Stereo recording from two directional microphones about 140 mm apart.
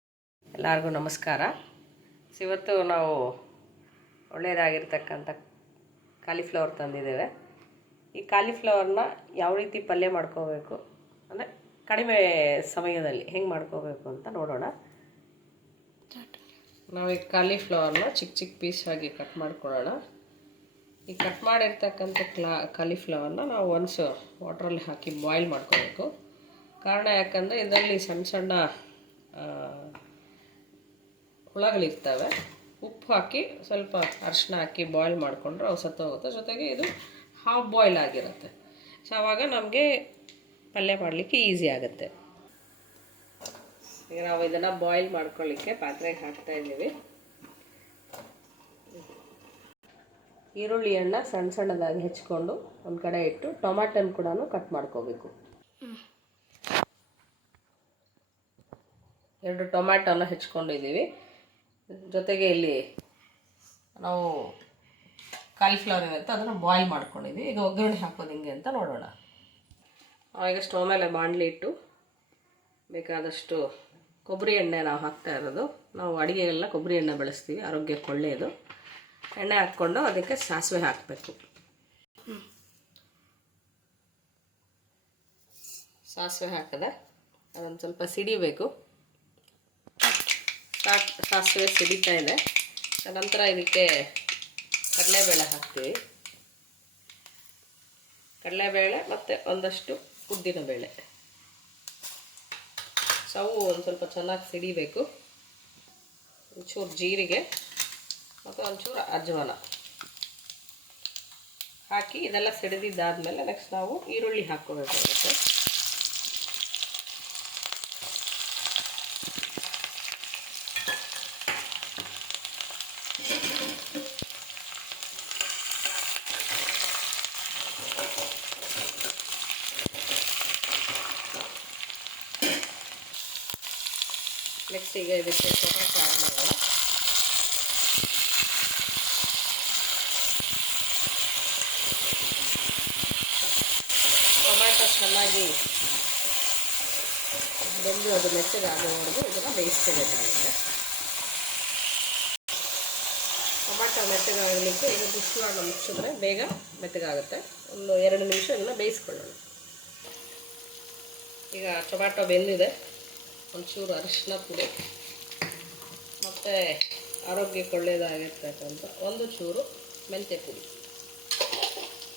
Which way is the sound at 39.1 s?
90° left.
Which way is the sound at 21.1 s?
90° left.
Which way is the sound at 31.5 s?
90° left.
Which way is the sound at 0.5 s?
20° left (ahead or behind).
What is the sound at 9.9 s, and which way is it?
Speech, 35° left (ahead or behind).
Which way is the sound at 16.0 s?
20° right (ahead or behind).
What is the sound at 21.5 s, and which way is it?
Speech, 90° left.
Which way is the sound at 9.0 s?
65° left (ahead or behind).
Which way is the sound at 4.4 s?
25° left (ahead or behind).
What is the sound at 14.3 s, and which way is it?
Speech, 30° left (ahead or behind).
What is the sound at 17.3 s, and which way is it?
Speech, 90° left.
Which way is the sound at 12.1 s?
45° left (ahead or behind).